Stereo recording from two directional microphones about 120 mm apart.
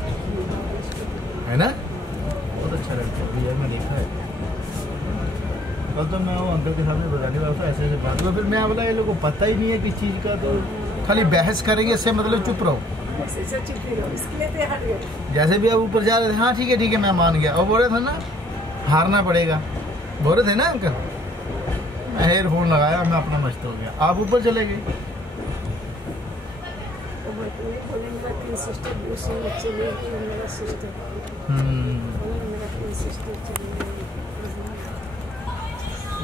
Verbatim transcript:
है ना? बहुत अच्छा लगता है, ये मैं देखा है। कल तो मैं वो अंकल के सामने बताने वाला था, ऐसे ऐसे बात हुआ, फिर मैं बोला ये लोगों को पता ही नहीं है किस चीज़ का, तो खाली बहस करेंगे, इससे मतलब चुप रहो। जैसे भी आप ऊपर जा रहे थे, हाँ ठीक है ठीक है मैं मान गया, और बोल रहे थे ना हारना पड़ेगा, बोल रहे थे ना अंकल। मैं एयरफोन लगाया, मैं अपना मस्त हो गया, आप ऊपर चले गए। हम्म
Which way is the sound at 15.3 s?
35° right (ahead or behind).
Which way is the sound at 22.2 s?
35° right (ahead or behind).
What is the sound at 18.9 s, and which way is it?
A man's voice, 35° right (ahead or behind).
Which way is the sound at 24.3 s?
35° right (ahead or behind).